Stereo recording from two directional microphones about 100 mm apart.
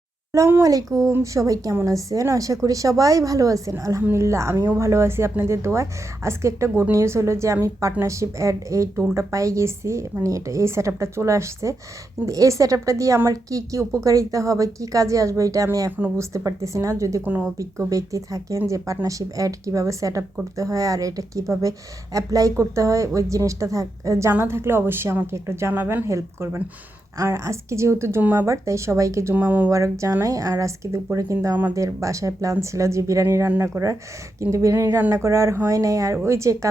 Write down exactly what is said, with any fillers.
আসসালামু আলাইকুম, সবাই কেমন আছেন? আশা করি সবাই ভালো আছেন। আলহামদুলিল্লাহ আমিও ভালো আছি আপনাদের দোয়ায়। আজকে একটা গুড নিউজ হলো যে আমি পার্টনারশিপ অ্যাড এই টুলটা পাই গেছি, মানে এটা এই সেট আপটা চলে আসছে। কিন্তু এই সেট আপটা দিয়ে আমার কি কি উপকারিতা হবে, কি কাজে আসবে, এটা আমি এখনও বুঝতে পারতেছি না। যদি কোনো অভিজ্ঞ ব্যক্তি থাকেন যে পার্টনারশিপ অ্যাড কীভাবে সেট আপ করতে হয় আর এটা কিভাবে অ্যাপ্লাই করতে হয়, ওই জিনিসটা থাক জানা থাকলে অবশ্যই আমাকে একটু জানাবেন, হেল্প করবেন। আর আজকে যেহেতু জুম্মাবার, তাই সবাইকে জুম্মা মোবারক জানাই। আর আজকে দুপুরে কিন্তু আমাদের বাসায় প্ল্যান ছিল যে বিরিয়ানি রান্না করার, কিন্তু বিরিয়ানি রান্না করা আর হয় নাই। আর ওই যে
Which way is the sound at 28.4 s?
30° right (ahead or behind).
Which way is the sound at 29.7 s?
30° right (ahead or behind).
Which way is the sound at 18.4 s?
30° right (ahead or behind).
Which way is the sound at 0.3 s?
30° right (ahead or behind).